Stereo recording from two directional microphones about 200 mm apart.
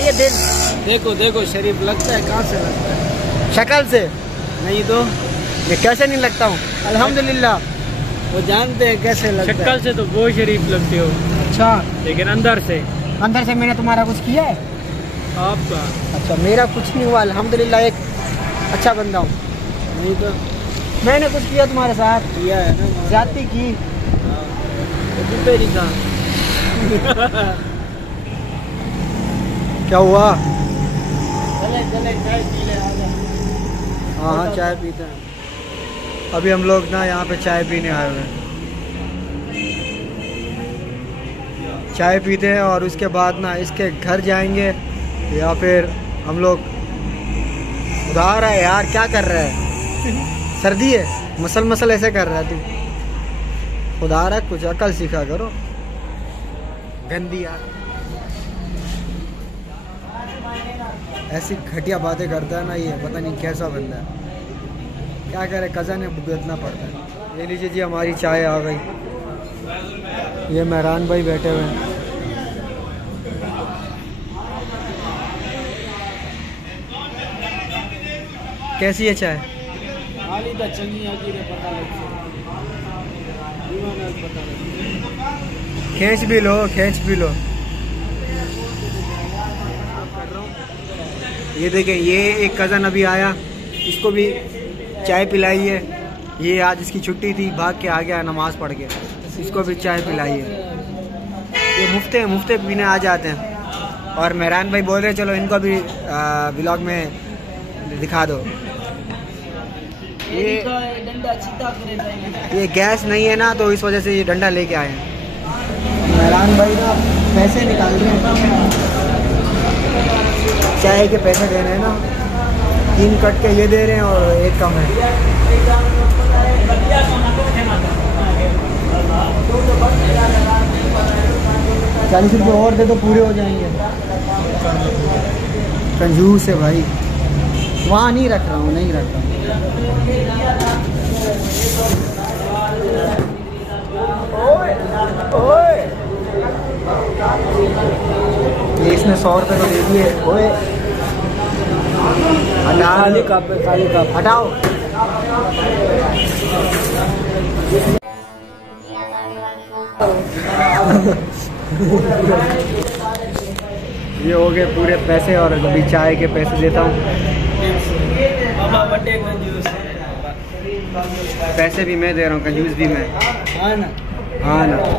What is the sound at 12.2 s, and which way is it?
Speech, 5° right (ahead or behind).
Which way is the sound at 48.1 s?
Centre (ahead or behind).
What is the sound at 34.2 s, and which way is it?
Speech, centre (ahead or behind).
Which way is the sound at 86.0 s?
10° right (ahead or behind).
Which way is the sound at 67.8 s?
5° right (ahead or behind).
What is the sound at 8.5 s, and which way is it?
Speech, 30° right (ahead or behind).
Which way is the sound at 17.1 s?
5° left (ahead or behind).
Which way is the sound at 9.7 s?
Centre (ahead or behind).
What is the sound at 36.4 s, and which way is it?
Speech, 5° left (ahead or behind).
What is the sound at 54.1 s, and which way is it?
Speech, centre (ahead or behind).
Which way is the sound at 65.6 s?
Centre (ahead or behind).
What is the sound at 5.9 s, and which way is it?
Speech, centre (ahead or behind).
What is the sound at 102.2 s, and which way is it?
A man's voice, 5° right (ahead or behind).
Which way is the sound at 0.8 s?
30° right (ahead or behind).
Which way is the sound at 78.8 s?
Centre (ahead or behind).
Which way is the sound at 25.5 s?
15° right (ahead or behind).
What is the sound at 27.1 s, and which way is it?
Speech, 25° right (ahead or behind).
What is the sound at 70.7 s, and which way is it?
Speech, 15° right (ahead or behind).